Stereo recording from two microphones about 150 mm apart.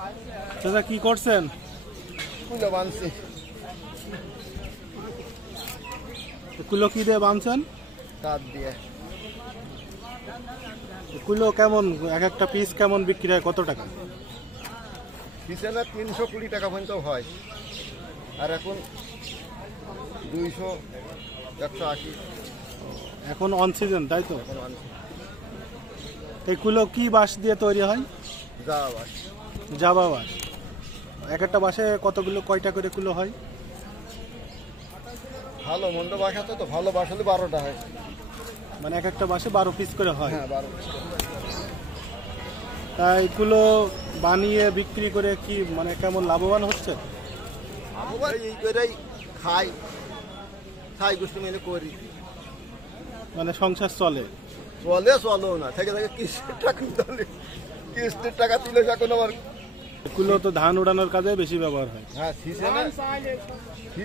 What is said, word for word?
চাচা কি করছেন? কুলো বানছি। কুলো কি দিয়ে বানছেন? কাঠ দিয়ে। কুলো কেমন, এক একটা পিস কেমন বিক্রি হয়, কত টাকা? পিসেলা তিনশো কুড়ি টাকা পর্যন্ত হয়, আর এখন দুইশো একশো আশি। এখন অন সিজন, তাই তো? এগুলো কি বাঁশ দিয়ে তৈরি হয়? জাবা বাঁশ। জাবা বাঁশ। এক একটা বাঁশে কতগুলো, কয়টা করে কুলো হয়? ভালো মন্দ বাঁশ আছে তো, ভালো বাঁশ হলে বারোটা হয়। মানে এক একটা বাঁশে বারো পিস করে হয়? হ্যাঁ, বারো পিস। তা এগুলো বানিয়ে বিক্রি করে কি মানে কেমন লাভবান হচ্ছে? লাভবান এই করেই খাই, খাই গোষ্ঠী মেনে করি, মানে সংসার চলে। চলে চলো না, থেকে থেকে কিস্তির টাকা চলে, কিস্তির টাকা তুলে এখন আবার। এগুলো তো ধান উড়ানোর কাজে বেশি ব্যবহার হয়। হ্যাঁ,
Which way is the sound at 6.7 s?
30° right (ahead or behind).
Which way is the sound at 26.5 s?
30° right (ahead or behind).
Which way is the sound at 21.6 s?
Centre (ahead or behind).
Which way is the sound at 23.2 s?
35° right (ahead or behind).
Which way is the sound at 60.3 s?
35° right (ahead or behind).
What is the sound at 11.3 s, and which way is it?
Speech, 25° right (ahead or behind).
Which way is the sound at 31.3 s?
25° right (ahead or behind).